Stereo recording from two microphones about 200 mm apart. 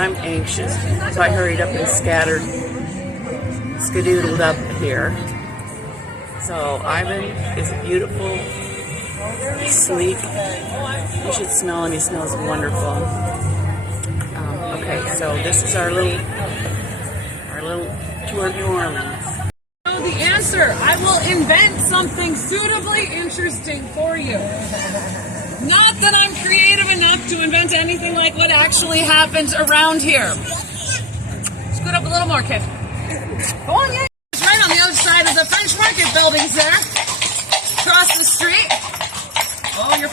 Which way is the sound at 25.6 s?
30° left (ahead or behind).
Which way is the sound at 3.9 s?
Centre (ahead or behind).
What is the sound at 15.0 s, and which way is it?
Speech, 5° left (ahead or behind).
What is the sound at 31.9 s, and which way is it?
A woman's voice, centre (ahead or behind).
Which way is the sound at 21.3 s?
45° left (ahead or behind).